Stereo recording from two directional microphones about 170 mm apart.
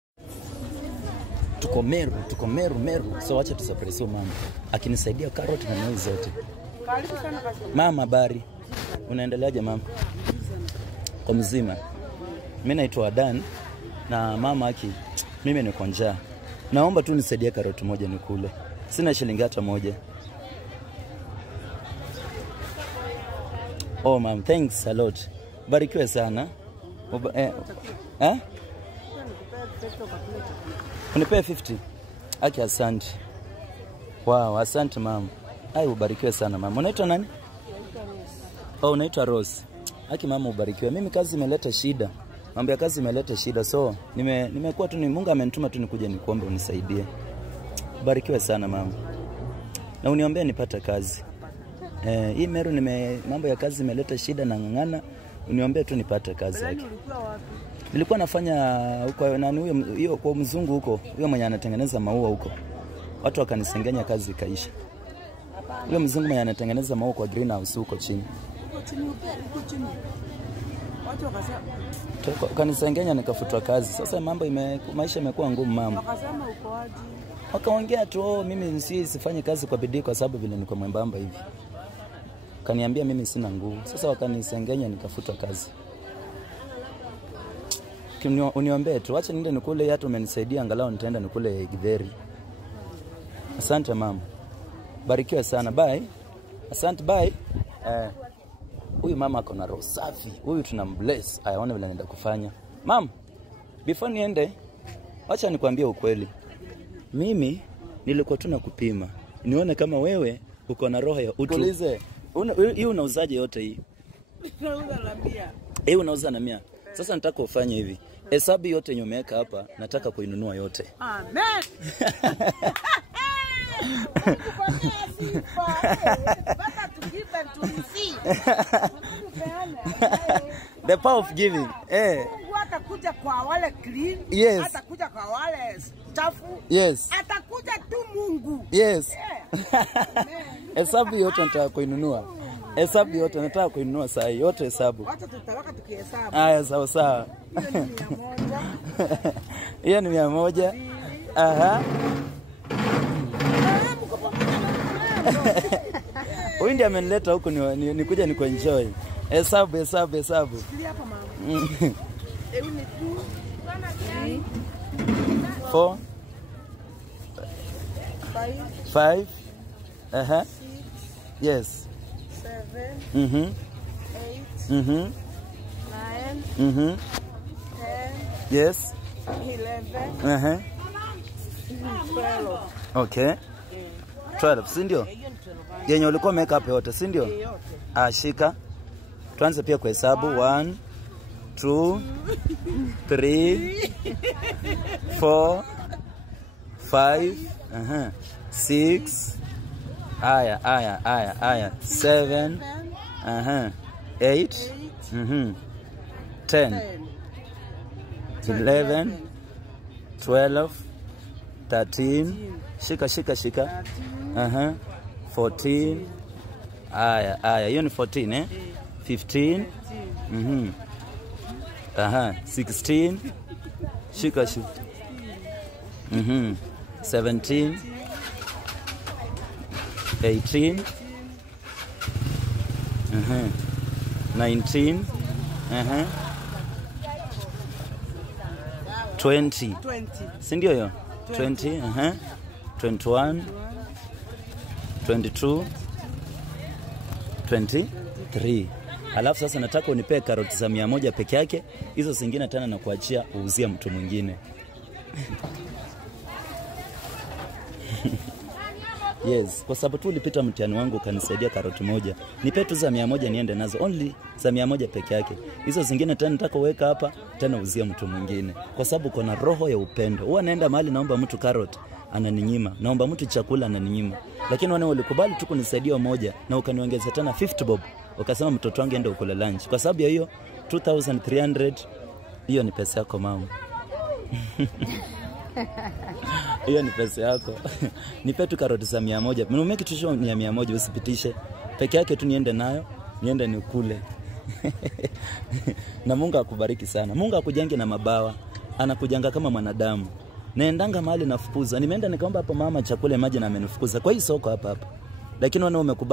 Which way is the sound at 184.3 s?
5° right (ahead or behind).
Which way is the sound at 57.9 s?
50° right (ahead or behind).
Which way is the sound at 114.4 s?
40° right (ahead or behind).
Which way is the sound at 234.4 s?
Centre (ahead or behind).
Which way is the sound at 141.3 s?
30° right (ahead or behind).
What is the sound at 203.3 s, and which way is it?
Speech, 15° right (ahead or behind).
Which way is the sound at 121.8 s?
45° right (ahead or behind).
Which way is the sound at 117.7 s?
60° right (ahead or behind).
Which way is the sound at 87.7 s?
30° right (ahead or behind).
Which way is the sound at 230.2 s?
5° right (ahead or behind).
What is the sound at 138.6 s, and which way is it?
Speech, 25° right (ahead or behind).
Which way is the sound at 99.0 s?
35° right (ahead or behind).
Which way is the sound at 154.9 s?
25° right (ahead or behind).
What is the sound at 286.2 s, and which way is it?
Speech, 35° right (ahead or behind).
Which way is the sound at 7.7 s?
75° right (ahead or behind).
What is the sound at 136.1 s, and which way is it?
Speech, 20° right (ahead or behind).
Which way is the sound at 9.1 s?
50° right (ahead or behind).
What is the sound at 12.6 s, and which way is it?
A man's voice, 50° right (ahead or behind).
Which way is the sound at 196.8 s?
20° right (ahead or behind).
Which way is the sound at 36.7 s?
35° right (ahead or behind).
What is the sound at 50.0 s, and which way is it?
Speech, 45° right (ahead or behind).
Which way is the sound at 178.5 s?
15° right (ahead or behind).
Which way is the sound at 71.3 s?
35° right (ahead or behind).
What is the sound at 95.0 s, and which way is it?
Speech, 30° right (ahead or behind).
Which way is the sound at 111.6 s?
35° right (ahead or behind).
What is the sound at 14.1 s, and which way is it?
A man's voice, 35° right (ahead or behind).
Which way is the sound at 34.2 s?
25° right (ahead or behind).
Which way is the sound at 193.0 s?
10° right (ahead or behind).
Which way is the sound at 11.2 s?
70° right (ahead or behind).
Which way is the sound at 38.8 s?
30° right (ahead or behind).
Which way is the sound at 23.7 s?
40° right (ahead or behind).